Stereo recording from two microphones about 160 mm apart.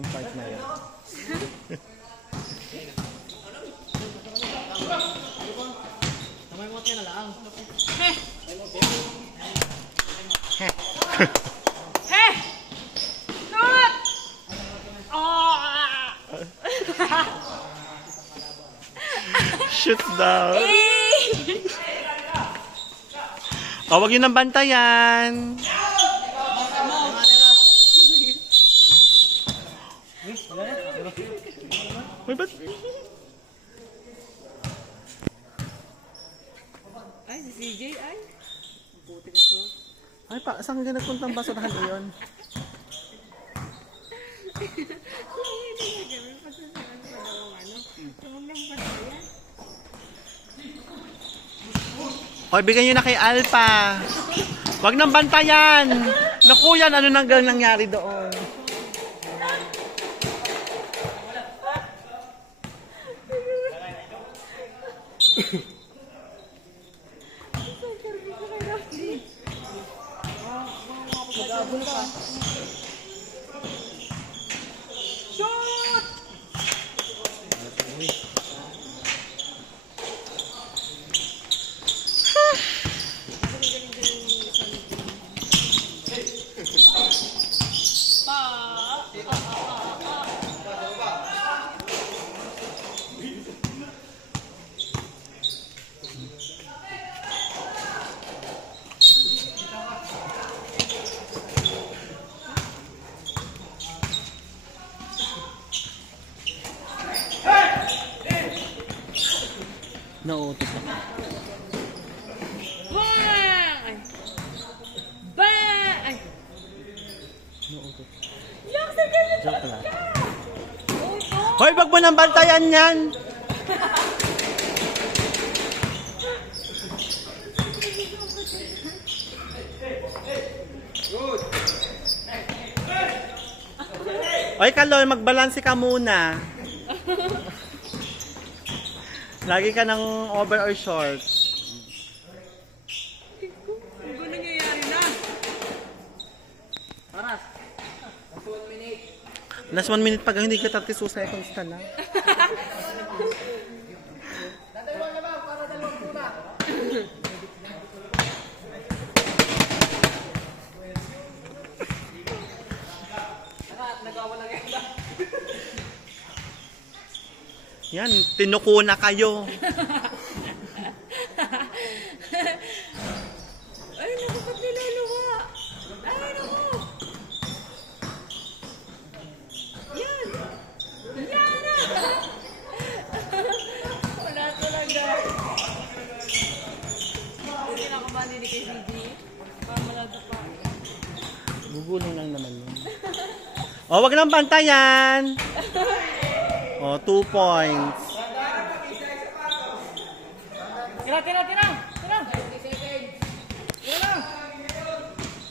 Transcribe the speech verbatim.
part na yun. Namay mo tayo na lang. Heh! Heh! Heh! Not! Oh! Shoot down. Oh, wag yun ang bantayan. Uy, ba't? Ay, si C J, ay. Putik ang shoot. Ay, pa, saan ka nagpuntang basurahan iyon? Hoy, bigyan nyo na kay Alpha. Wag nang bantayan. Naku yan, ano nang nangyari doon? Shoot! Nauutos ako. Bang! Bang! Nauutos. Joke lang. Hoy, wag mo nang bantayan yan! Hoy, Kaloy, magbalanse ka muna. Lagi ka ng over or short. Ano nangyayari na? Paras. Last one minute. Last one minute pag hindi ka thirty-two seconds ka na. Dadalawang na ba? Para dalawang muna. Nagawa lang yan. Yan, tinuko na kayo. Ay, naku, ba't niluluwa? Ay, naku. Yan. Yan na. Wala talaga. Hindi na ako manili kay C D. Pamalado pa. Gugulong lang naman yun. O, wag lang bantayan. Oh, two points. Tira, tira, tira. Tira. Tira.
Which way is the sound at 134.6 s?
10° right (ahead or behind).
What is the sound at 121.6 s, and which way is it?
Speech, 25° right (ahead or behind).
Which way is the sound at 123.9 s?
90° right.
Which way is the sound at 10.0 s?
25° left (ahead or behind).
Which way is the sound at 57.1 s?
10° right (ahead or behind).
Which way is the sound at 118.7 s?
25° right (ahead or behind).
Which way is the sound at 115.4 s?
60° right (ahead or behind).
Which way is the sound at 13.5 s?
Centre (ahead or behind).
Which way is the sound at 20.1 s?
5° right (ahead or behind).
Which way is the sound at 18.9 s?
5° left (ahead or behind).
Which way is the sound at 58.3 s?
70° right (ahead or behind).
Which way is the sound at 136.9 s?
50° right (ahead or behind).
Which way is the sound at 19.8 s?
10° left (ahead or behind).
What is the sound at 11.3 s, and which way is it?
Chop, 20° left (ahead or behind).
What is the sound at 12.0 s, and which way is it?
Basketball bounce, 10° left (ahead or behind).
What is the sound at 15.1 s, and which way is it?
Goat, 5° left (ahead or behind).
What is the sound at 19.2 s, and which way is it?
Laughter, centre (ahead or behind).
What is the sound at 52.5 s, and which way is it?
Speech, 10° right (ahead or behind).